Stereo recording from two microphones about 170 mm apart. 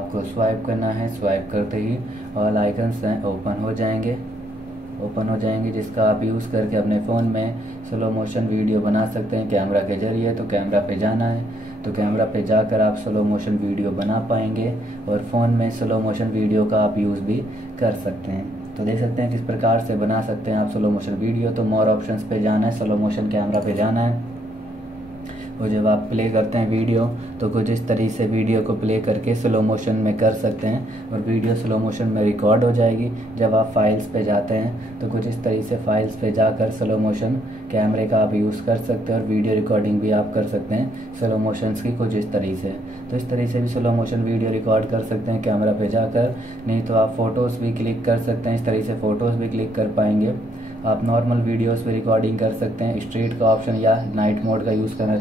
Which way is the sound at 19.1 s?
45° right (ahead or behind).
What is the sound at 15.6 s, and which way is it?
Speech, 50° right (ahead or behind).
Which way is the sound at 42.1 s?
50° right (ahead or behind).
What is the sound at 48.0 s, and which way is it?
Speech, 50° right (ahead or behind).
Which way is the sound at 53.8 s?
45° right (ahead or behind).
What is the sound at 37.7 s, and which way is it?
Speech, 50° right (ahead or behind).